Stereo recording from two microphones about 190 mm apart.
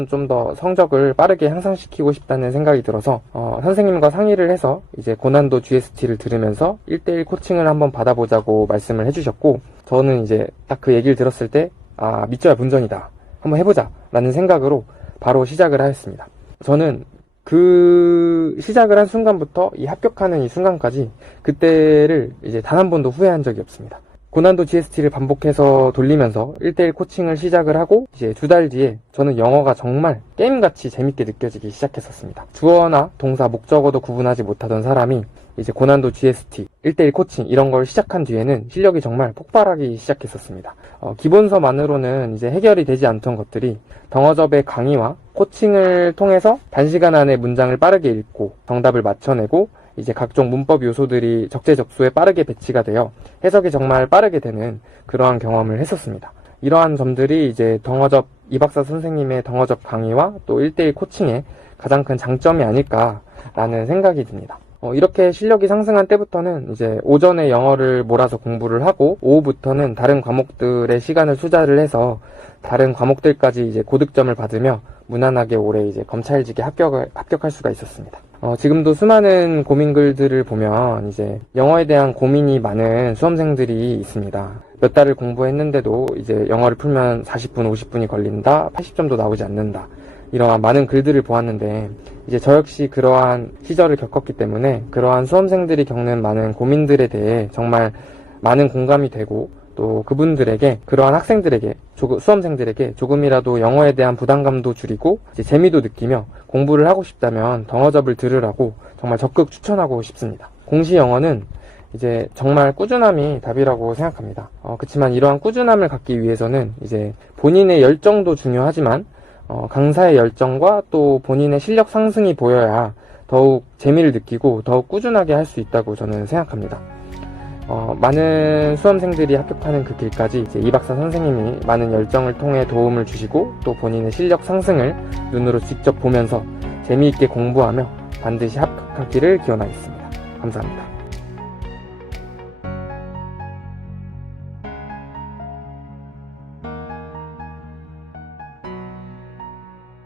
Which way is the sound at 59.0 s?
10° right (ahead or behind).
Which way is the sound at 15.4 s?
10° right (ahead or behind).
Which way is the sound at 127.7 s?
15° right (ahead or behind).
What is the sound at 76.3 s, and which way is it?
Speech, centre (ahead or behind).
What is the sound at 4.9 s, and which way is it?
Speech, 10° right (ahead or behind).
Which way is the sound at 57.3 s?
5° right (ahead or behind).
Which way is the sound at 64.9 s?
10° right (ahead or behind).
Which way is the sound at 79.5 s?
10° right (ahead or behind).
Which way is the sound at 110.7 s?
10° right (ahead or behind).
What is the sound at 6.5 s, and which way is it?
Speech, 10° right (ahead or behind).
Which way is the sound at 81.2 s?
Centre (ahead or behind).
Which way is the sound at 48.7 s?
5° right (ahead or behind).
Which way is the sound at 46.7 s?
5° right (ahead or behind).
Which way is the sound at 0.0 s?
10° right (ahead or behind).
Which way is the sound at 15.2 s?
30° right (ahead or behind).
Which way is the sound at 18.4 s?
10° right (ahead or behind).